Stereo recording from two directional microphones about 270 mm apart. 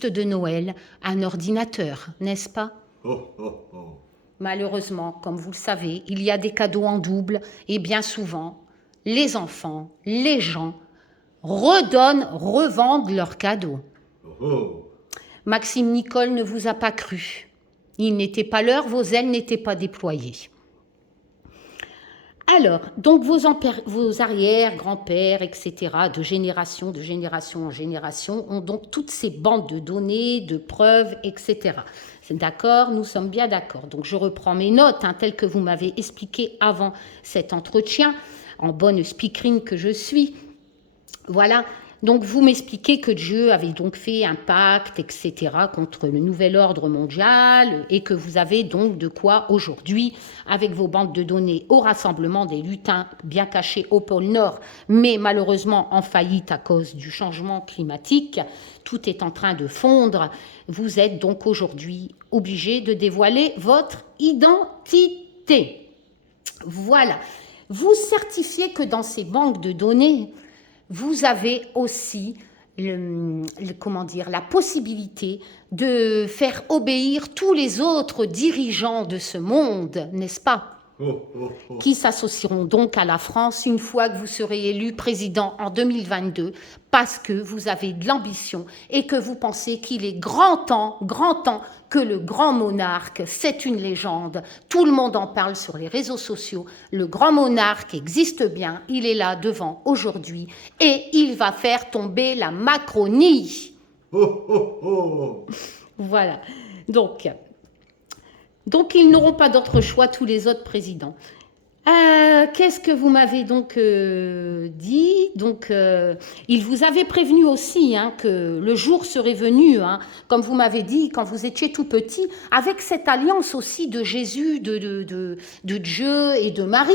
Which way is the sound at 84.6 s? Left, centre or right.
Centre.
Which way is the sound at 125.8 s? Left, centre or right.
Centre.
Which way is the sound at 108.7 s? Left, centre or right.
Left.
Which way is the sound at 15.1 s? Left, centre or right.
Centre.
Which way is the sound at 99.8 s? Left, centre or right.
Centre.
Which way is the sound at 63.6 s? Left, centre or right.
Left.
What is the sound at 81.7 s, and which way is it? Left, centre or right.
A woman's voice, centre.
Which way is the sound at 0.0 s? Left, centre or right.
Centre.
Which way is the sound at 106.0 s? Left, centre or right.
Left.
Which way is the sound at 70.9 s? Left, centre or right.
Centre.